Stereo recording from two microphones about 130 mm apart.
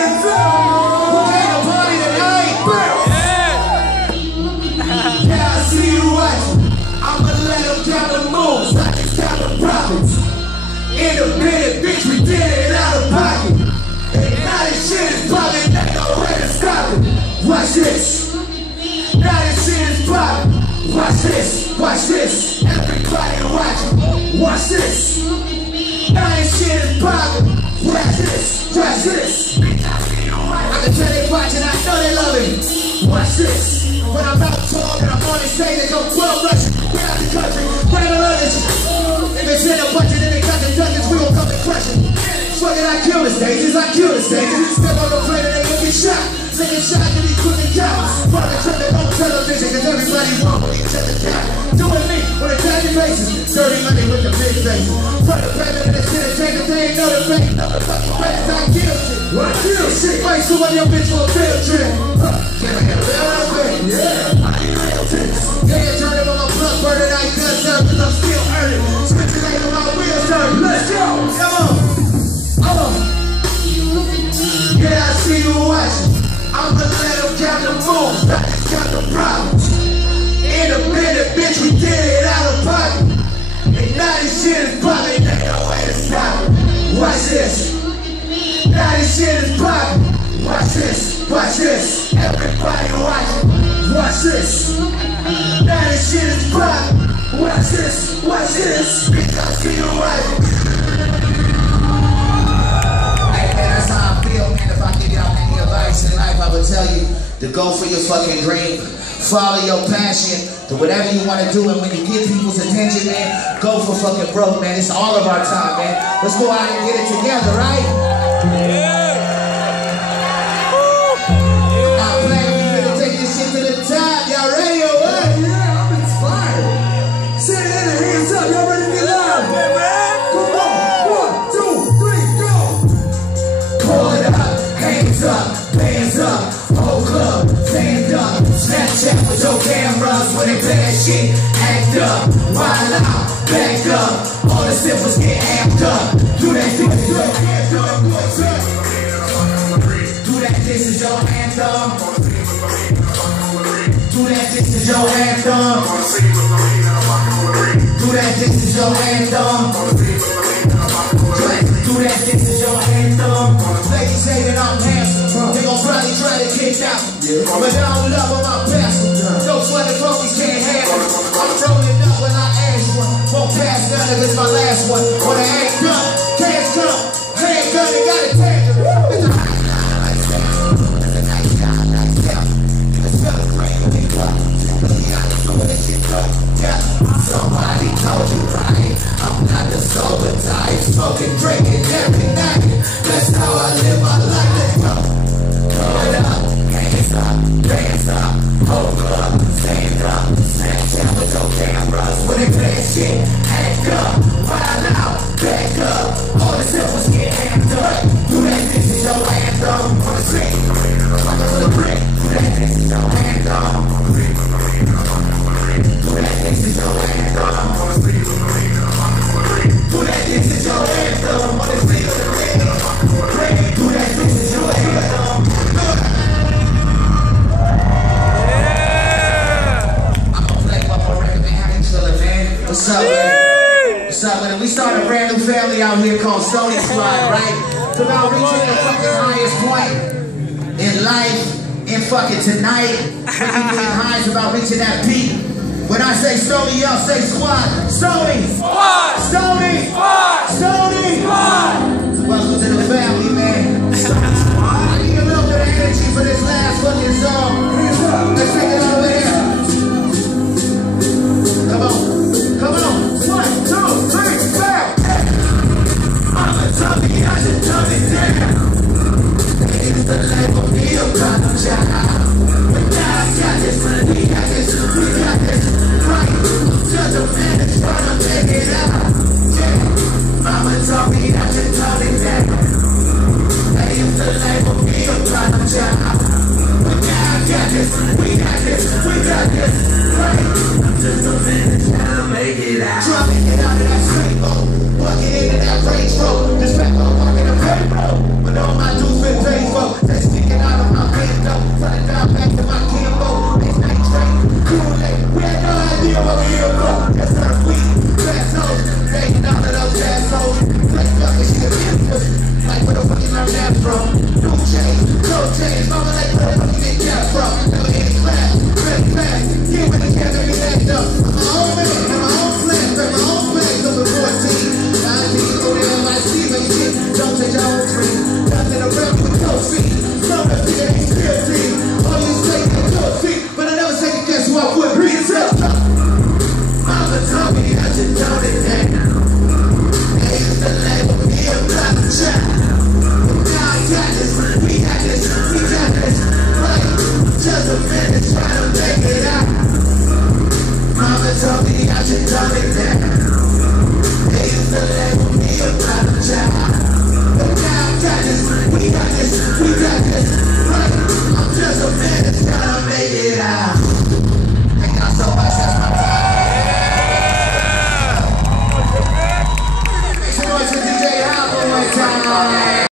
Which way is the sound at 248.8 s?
5° left (ahead or behind).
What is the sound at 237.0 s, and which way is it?
Speech, 35° left (ahead or behind).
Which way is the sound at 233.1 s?
Centre (ahead or behind).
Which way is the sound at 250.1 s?
10° left (ahead or behind).